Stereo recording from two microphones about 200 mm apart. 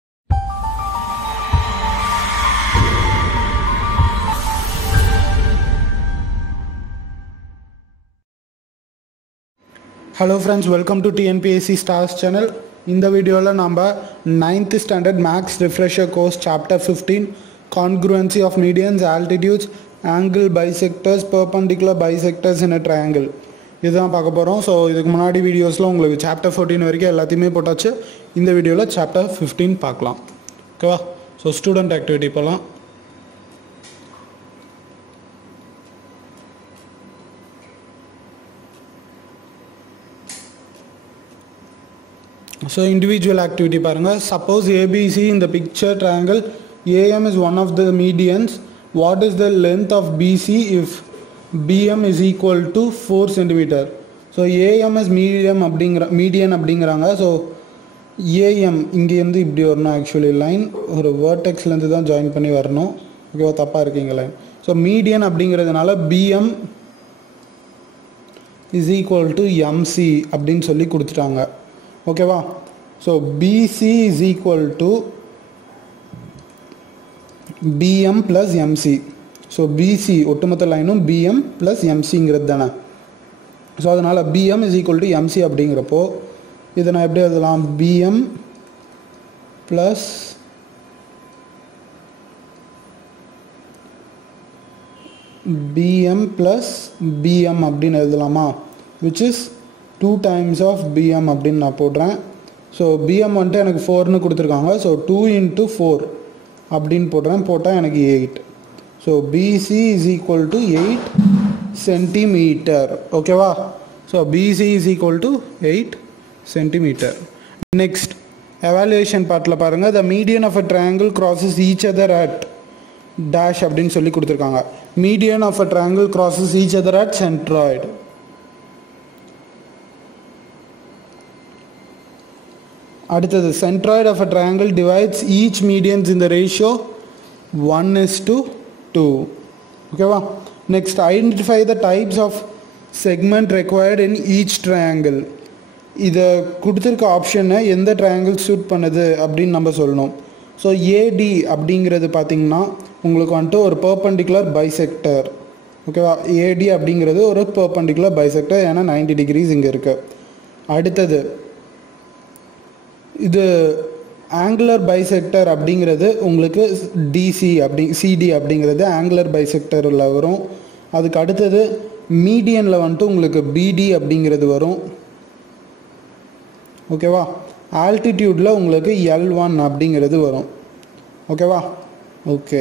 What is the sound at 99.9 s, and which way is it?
A man's voice, 40° right (ahead or behind).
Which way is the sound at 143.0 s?
40° right (ahead or behind).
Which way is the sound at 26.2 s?
50° right (ahead or behind).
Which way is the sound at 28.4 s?
40° right (ahead or behind).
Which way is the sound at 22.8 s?
40° right (ahead or behind).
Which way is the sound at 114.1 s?
50° right (ahead or behind).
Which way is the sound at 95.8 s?
35° right (ahead or behind).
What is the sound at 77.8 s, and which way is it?
A woman's voice, 35° right (ahead or behind).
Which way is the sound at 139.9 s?
25° right (ahead or behind).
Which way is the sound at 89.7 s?
35° right (ahead or behind).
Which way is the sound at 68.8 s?
35° right (ahead or behind).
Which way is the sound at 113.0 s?
15° right (ahead or behind).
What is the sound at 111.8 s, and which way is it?
A man's voice, 35° right (ahead or behind).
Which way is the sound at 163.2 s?
35° right (ahead or behind).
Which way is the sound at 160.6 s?
30° right (ahead or behind).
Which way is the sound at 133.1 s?
25° right (ahead or behind).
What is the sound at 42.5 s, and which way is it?
A man's voice, 40° right (ahead or behind).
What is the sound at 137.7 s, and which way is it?
Speech, 40° right (ahead or behind).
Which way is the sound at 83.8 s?
40° right (ahead or behind).